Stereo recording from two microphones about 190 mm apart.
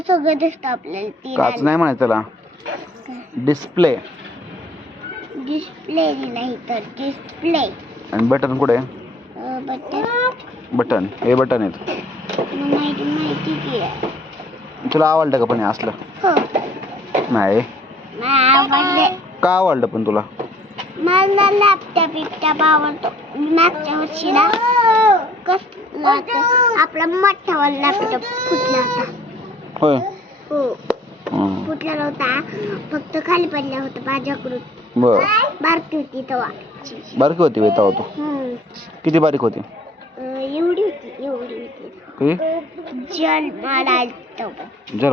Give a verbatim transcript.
सगळं दिसतं आपल्याला. काच नाही म्हणायचं त्याला, डिस्प्ले. डिस्प्ले नाही तर डिस्प्ले. आणि बटन कुठे आहे? बटन बटन हे बटन आहे. माहिती माहिती की तुला आवडलं का पण हे असलं? हो. नाही का आवडलं पण तुला? मला लॅपटॉप लॅपटॉप आवडतो. मागच्या वर्षी ना कसला आपला मोठावाला लॅपटॉप फुटला होता. होय. हो फुटला नव्हता, फक्त खाली पडला होता माझ्याकडून. बर. बारकी होती तेव्हा. बारकी होती तेव्हा तू? किती बारीक होती? एवढी होती एवढी होती. जन्माला आली तेव्हा.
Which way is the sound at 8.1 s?
15° right (ahead or behind).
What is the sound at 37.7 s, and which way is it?
Child singing, 20° right (ahead or behind).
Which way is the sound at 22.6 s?
30° right (ahead or behind).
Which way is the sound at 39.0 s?
30° right (ahead or behind).